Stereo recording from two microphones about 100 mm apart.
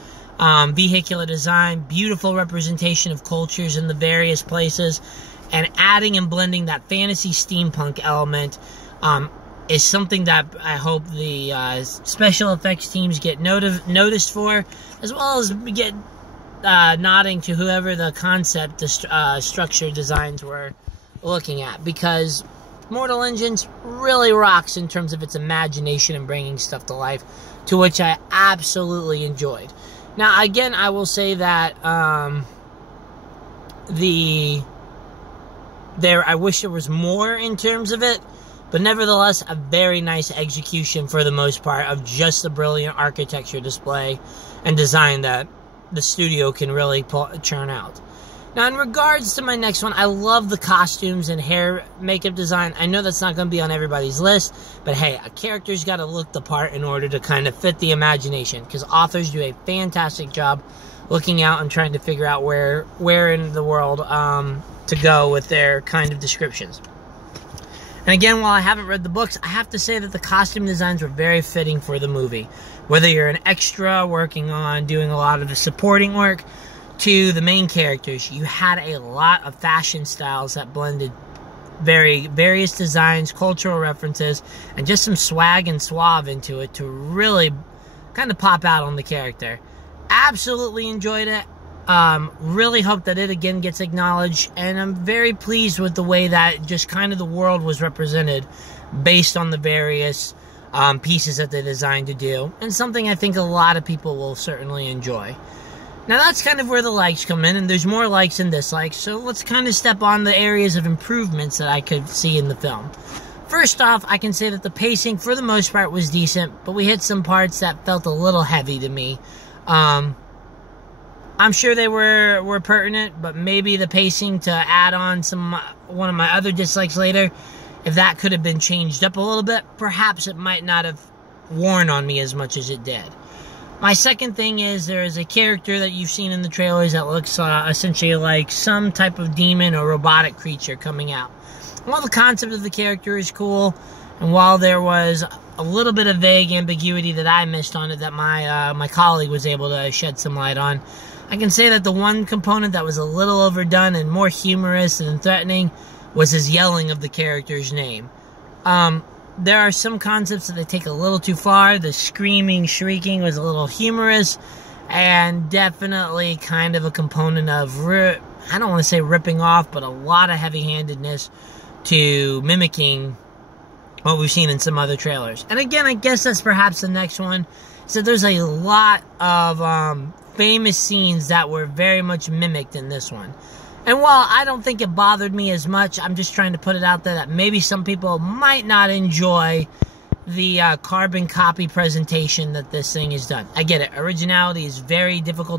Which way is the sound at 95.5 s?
30° left (ahead or behind).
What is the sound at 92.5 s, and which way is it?
Speech, 40° left (ahead or behind).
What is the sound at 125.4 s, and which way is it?
Speech, 20° left (ahead or behind).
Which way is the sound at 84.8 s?
30° left (ahead or behind).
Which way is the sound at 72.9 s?
30° left (ahead or behind).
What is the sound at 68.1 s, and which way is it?
Speech, 30° left (ahead or behind).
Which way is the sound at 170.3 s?
30° left (ahead or behind).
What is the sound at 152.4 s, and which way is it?
Speech, 25° left (ahead or behind).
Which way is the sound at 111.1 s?
55° left (ahead or behind).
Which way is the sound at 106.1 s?
30° left (ahead or behind).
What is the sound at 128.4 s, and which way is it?
Speech, 35° left (ahead or behind).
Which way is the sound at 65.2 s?
40° left (ahead or behind).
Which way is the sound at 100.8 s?
30° left (ahead or behind).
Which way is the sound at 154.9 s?
25° left (ahead or behind).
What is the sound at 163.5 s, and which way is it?
Speech, 30° left (ahead or behind).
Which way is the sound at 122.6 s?
35° left (ahead or behind).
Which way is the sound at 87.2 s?
30° left (ahead or behind).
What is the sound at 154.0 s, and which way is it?
Speech, 30° right (ahead or behind).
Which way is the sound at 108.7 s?
30° left (ahead or behind).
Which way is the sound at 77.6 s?
30° left (ahead or behind).